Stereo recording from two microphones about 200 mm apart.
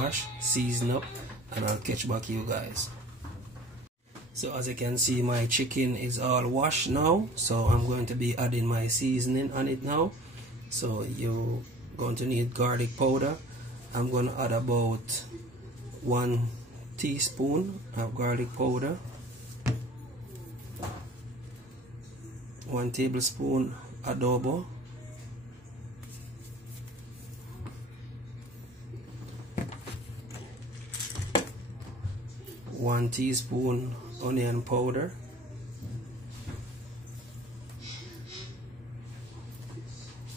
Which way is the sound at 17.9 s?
40° right (ahead or behind).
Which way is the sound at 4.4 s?
35° right (ahead or behind).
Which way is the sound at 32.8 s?
40° right (ahead or behind).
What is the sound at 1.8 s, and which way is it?
Speech, 35° right (ahead or behind).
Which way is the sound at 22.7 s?
35° right (ahead or behind).